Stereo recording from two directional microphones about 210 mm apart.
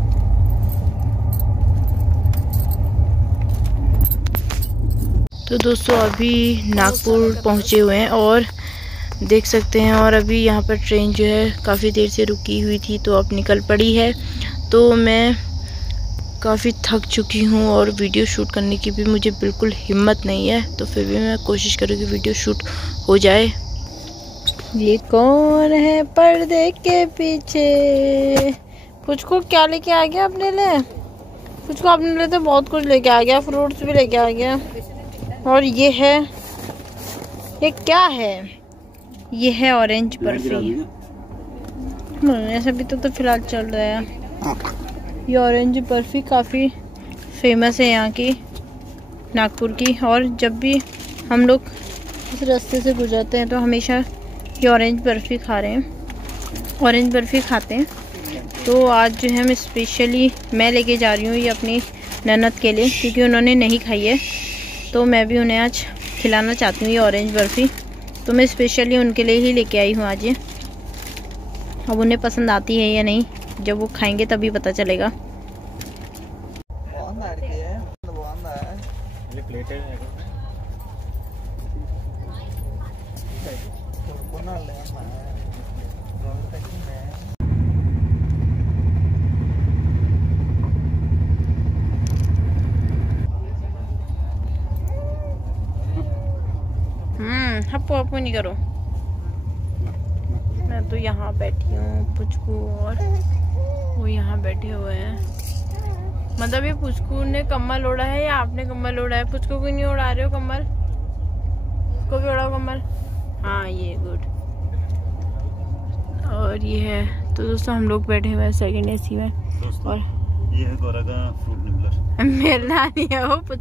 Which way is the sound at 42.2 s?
5° right (ahead or behind).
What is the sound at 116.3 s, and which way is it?
Speech, 5° right (ahead or behind).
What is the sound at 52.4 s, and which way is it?
Speech, 20° right (ahead or behind).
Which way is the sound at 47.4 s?
Centre (ahead or behind).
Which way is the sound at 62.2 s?
5° right (ahead or behind).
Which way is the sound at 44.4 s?
20° right (ahead or behind).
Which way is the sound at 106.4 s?
5° left (ahead or behind).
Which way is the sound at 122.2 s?
10° right (ahead or behind).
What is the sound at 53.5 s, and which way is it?
Speech, 5° right (ahead or behind).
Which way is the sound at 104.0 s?
5° left (ahead or behind).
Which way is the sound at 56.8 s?
5° right (ahead or behind).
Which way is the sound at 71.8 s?
5° right (ahead or behind).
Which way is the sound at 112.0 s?
10° left (ahead or behind).